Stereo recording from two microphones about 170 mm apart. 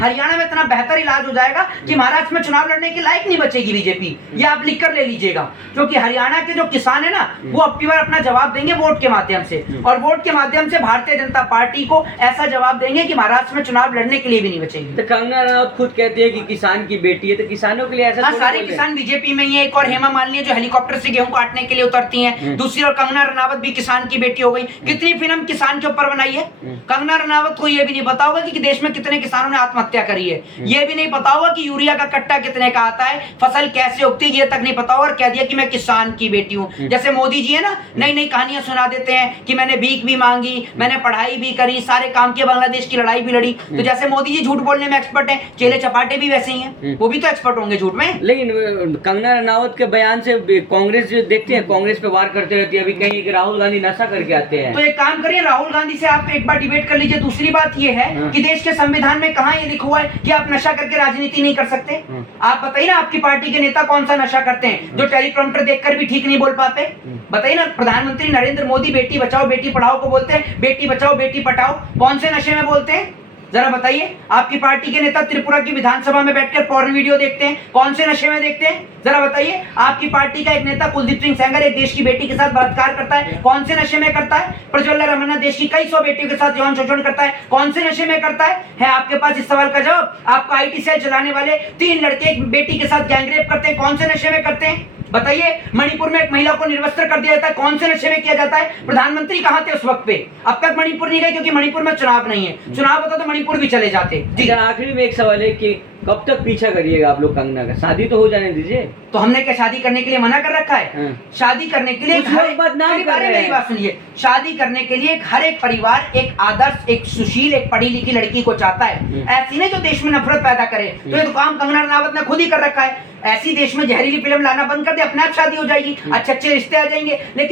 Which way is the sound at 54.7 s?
15° left (ahead or behind).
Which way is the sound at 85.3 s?
15° left (ahead or behind).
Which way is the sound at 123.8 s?
15° left (ahead or behind).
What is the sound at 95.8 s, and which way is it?
A man's voice, 15° left (ahead or behind).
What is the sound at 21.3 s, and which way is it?
A woman's voice, centre (ahead or behind).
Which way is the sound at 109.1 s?
15° left (ahead or behind).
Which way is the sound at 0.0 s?
20° left (ahead or behind).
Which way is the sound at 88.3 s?
15° left (ahead or behind).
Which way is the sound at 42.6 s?
5° left (ahead or behind).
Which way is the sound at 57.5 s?
15° left (ahead or behind).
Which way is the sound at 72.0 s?
15° left (ahead or behind).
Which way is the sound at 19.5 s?
Centre (ahead or behind).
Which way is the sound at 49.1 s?
90° right.